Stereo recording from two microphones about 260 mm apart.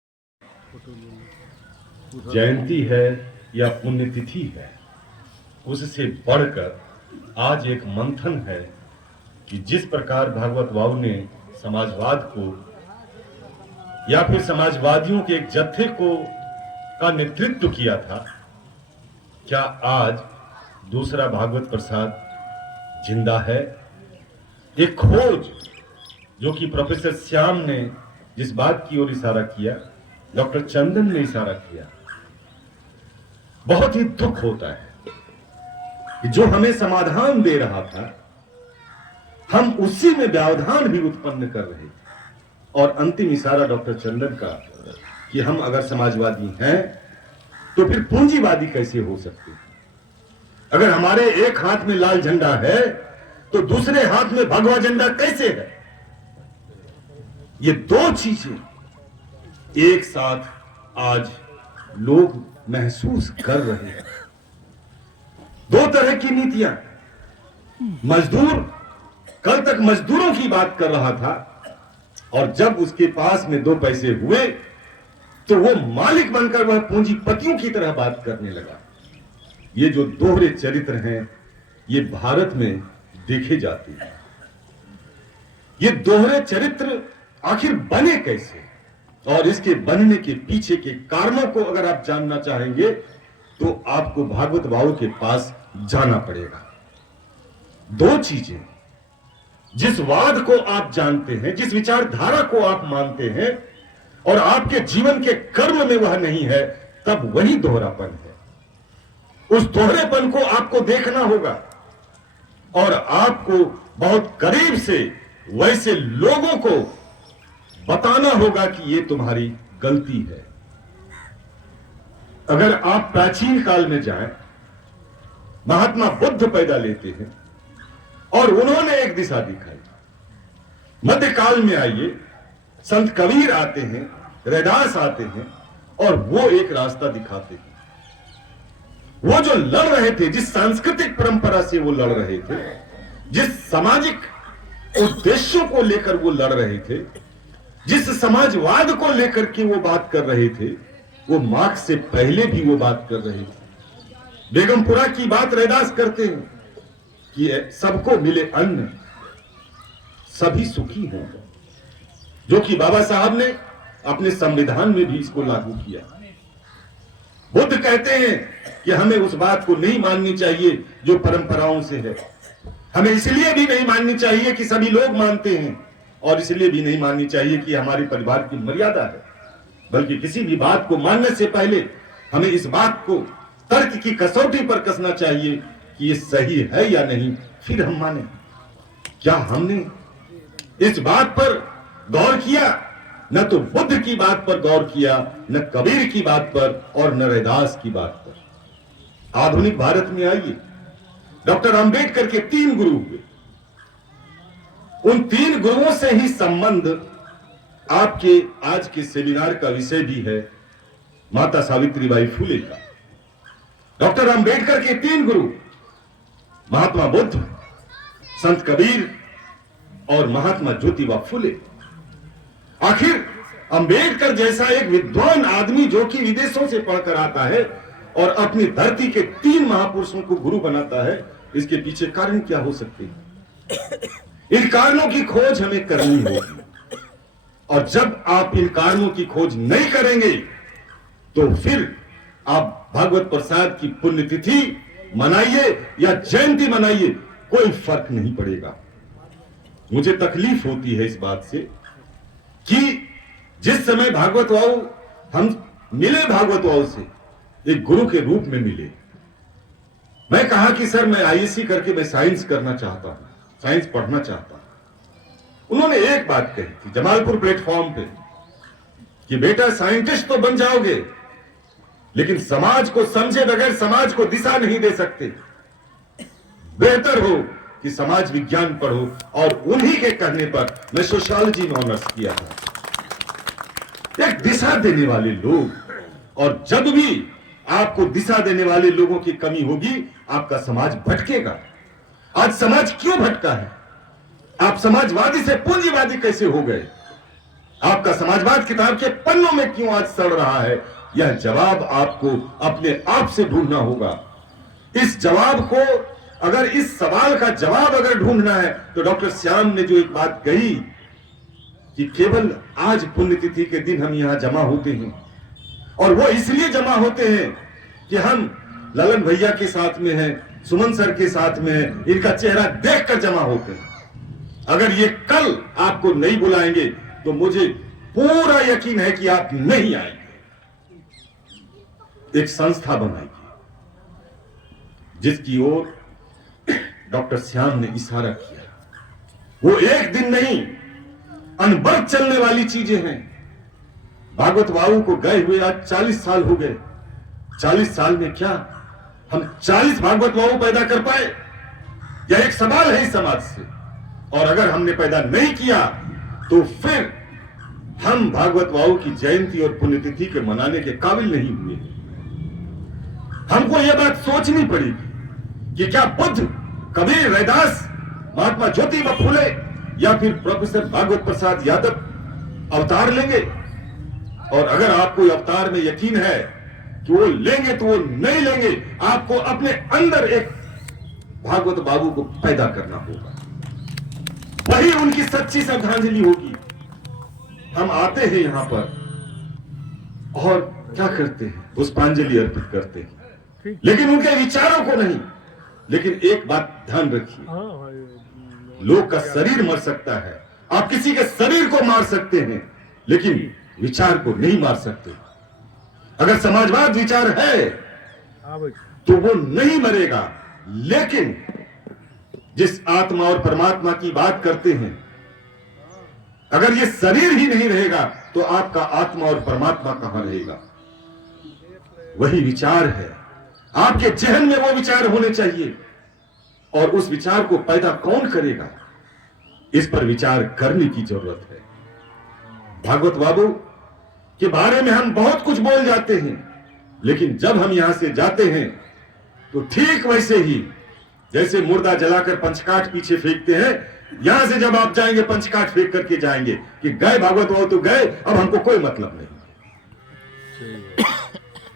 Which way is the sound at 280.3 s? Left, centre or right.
Left.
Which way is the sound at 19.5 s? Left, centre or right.
Centre.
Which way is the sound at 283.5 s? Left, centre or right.
Left.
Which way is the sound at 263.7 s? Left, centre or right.
Centre.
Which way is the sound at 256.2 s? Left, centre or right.
Centre.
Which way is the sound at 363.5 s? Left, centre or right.
Centre.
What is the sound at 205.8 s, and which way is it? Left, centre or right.
A man's voice, centre.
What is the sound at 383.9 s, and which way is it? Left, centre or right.
Bird, left.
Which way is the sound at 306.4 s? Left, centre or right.
Centre.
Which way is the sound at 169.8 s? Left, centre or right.
Centre.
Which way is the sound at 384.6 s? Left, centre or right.
Centre.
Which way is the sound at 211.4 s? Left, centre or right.
Centre.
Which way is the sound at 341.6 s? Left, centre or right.
Centre.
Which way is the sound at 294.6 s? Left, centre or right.
Centre.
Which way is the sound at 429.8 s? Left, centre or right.
Centre.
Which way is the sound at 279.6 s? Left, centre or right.
Centre.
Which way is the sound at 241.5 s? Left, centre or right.
Centre.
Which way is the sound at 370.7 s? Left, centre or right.
Centre.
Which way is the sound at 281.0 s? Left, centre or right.
Centre.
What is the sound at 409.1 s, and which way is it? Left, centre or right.
A man's voice, centre.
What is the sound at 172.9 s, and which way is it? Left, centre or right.
A man's voice, centre.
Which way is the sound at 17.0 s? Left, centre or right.
Centre.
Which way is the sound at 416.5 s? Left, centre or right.
Centre.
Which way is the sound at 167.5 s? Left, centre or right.
Centre.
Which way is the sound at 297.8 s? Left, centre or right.
Centre.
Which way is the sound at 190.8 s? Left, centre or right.
Centre.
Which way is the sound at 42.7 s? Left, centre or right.
Centre.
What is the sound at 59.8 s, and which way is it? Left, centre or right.
A man's voice, centre.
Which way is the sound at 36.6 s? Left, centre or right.
Centre.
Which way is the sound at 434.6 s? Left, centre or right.
Centre.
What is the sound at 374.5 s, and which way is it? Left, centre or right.
A man's voice, centre.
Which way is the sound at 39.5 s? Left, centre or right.
Centre.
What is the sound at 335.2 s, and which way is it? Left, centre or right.
A man's voice, centre.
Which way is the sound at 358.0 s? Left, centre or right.
Centre.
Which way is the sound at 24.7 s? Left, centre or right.
Centre.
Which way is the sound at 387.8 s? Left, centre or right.
Centre.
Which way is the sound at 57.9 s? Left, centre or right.
Centre.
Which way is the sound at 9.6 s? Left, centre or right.
Centre.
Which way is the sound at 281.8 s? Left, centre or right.
Left.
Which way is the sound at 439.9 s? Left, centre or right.
Centre.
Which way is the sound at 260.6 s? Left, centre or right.
Centre.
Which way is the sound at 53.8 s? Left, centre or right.
Right.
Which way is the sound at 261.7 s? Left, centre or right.
Centre.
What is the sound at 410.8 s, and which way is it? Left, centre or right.
A man's voice, centre.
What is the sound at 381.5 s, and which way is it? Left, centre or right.
A man's voice, centre.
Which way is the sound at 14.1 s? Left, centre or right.
Centre.